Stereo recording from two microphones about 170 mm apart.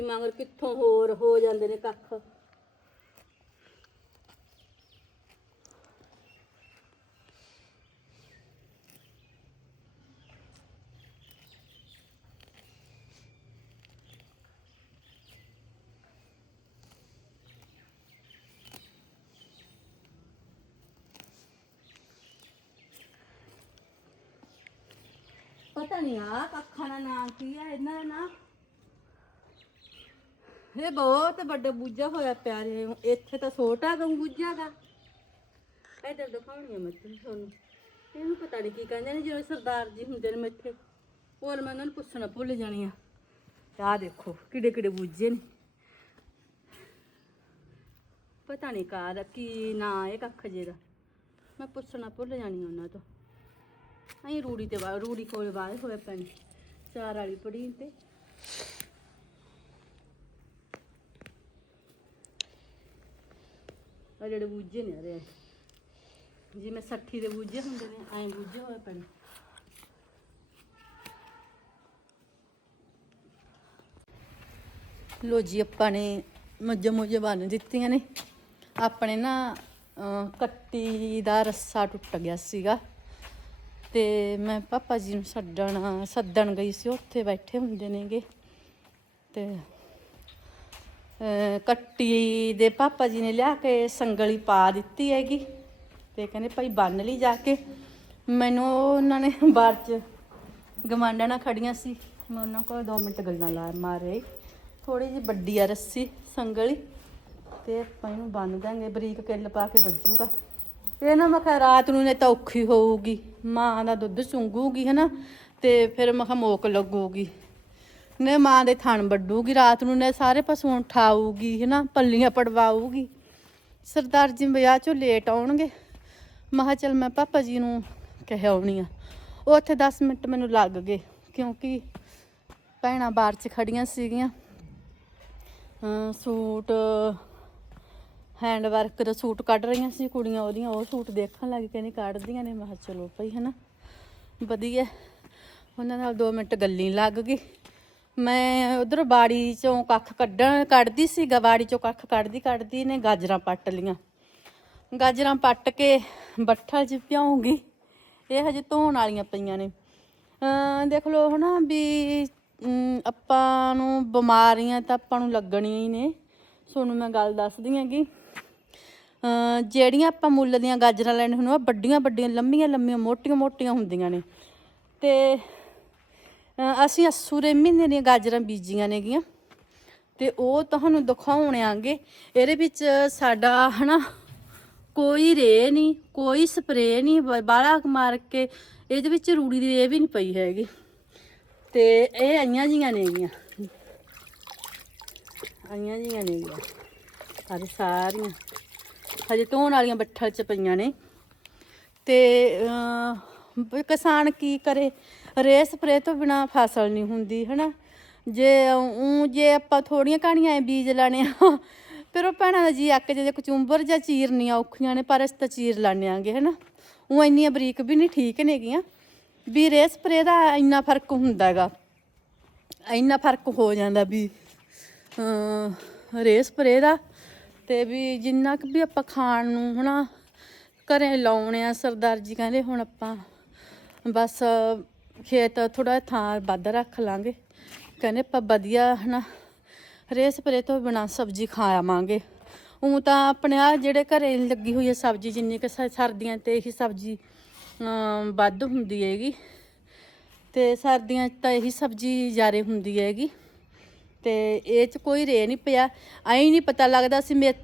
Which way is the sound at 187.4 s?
5° left (ahead or behind).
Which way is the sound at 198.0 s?
30° right (ahead or behind).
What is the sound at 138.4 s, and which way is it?
A woman's voice, 5° right (ahead or behind).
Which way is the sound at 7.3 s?
Centre (ahead or behind).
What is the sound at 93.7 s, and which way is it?
A woman's voice, centre (ahead or behind).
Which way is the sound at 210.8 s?
5° left (ahead or behind).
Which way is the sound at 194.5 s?
25° right (ahead or behind).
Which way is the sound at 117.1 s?
Centre (ahead or behind).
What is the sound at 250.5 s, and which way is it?
A woman's voice, 5° right (ahead or behind).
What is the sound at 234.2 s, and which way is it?
A woman's voice, centre (ahead or behind).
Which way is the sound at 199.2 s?
10° left (ahead or behind).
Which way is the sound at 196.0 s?
30° right (ahead or behind).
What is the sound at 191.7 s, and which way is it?
Speech, centre (ahead or behind).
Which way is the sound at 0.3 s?
15° left (ahead or behind).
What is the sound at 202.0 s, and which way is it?
Speech, centre (ahead or behind).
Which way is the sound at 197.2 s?
25° right (ahead or behind).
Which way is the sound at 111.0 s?
5° right (ahead or behind).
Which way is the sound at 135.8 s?
5° right (ahead or behind).